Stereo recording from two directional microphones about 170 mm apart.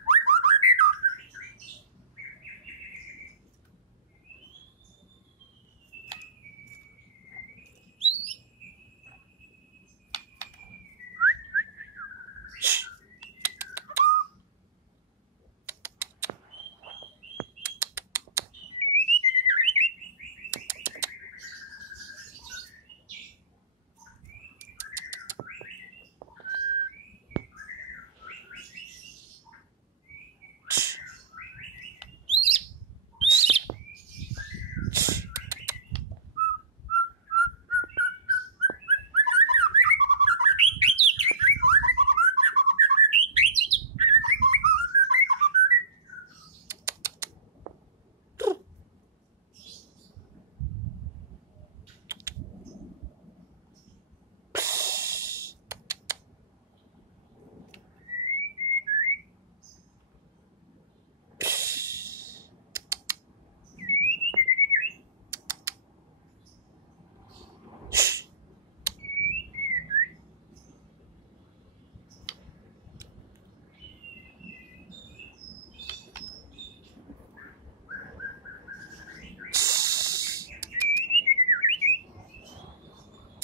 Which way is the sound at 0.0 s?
35° right (ahead or behind).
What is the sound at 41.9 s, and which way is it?
Bird, 35° right (ahead or behind).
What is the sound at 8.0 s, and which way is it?
Bird, 40° right (ahead or behind).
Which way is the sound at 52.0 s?
15° right (ahead or behind).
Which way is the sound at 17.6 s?
10° right (ahead or behind).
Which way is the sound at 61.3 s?
15° right (ahead or behind).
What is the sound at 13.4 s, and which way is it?
Bird, 10° right (ahead or behind).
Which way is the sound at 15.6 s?
10° right (ahead or behind).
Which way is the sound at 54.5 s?
15° right (ahead or behind).